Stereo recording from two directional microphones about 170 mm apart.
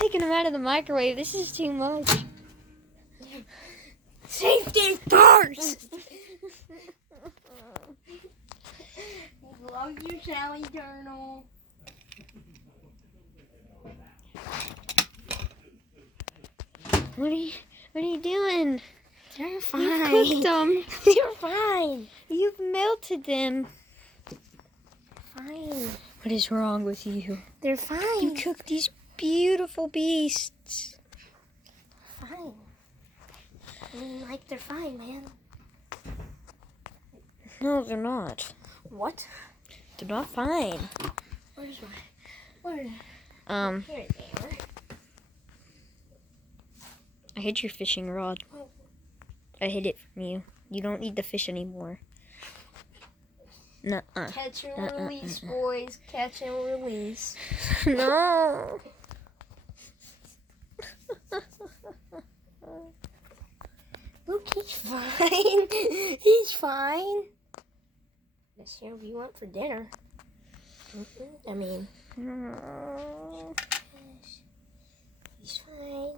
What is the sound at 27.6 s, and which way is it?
Speech, 15° right (ahead or behind).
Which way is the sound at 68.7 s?
30° right (ahead or behind).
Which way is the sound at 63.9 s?
25° right (ahead or behind).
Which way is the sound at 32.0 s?
20° right (ahead or behind).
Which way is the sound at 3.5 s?
Centre (ahead or behind).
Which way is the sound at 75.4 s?
30° right (ahead or behind).